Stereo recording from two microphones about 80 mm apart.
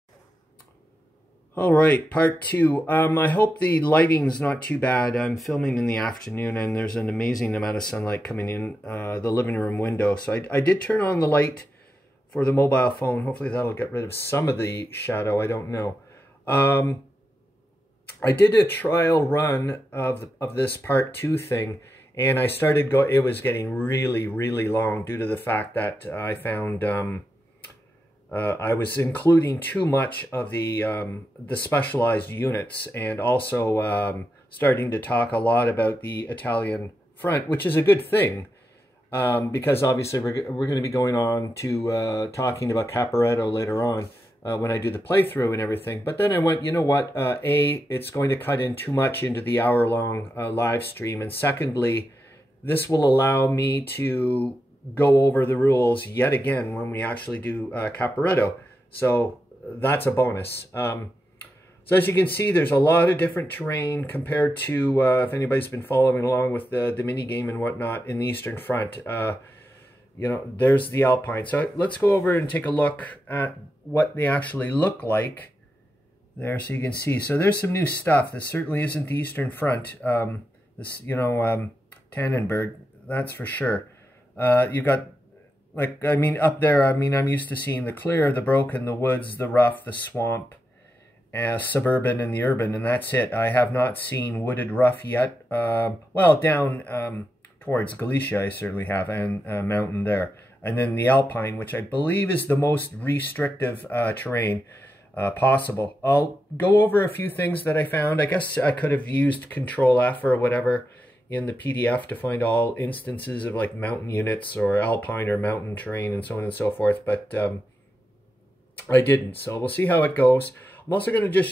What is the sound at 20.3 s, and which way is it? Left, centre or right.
Speech, left.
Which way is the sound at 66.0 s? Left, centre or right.
Left.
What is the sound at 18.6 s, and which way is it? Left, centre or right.
Speech, left.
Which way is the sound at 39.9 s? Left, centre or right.
Left.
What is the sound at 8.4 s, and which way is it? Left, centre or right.
Speech, left.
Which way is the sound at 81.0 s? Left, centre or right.
Left.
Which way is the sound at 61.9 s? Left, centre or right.
Left.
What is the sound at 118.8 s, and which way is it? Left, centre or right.
Speech, left.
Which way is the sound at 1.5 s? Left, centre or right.
Centre.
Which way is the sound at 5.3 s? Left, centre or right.
Centre.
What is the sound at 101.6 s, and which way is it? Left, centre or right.
Speech, left.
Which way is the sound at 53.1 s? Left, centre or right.
Left.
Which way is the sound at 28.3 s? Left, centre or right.
Left.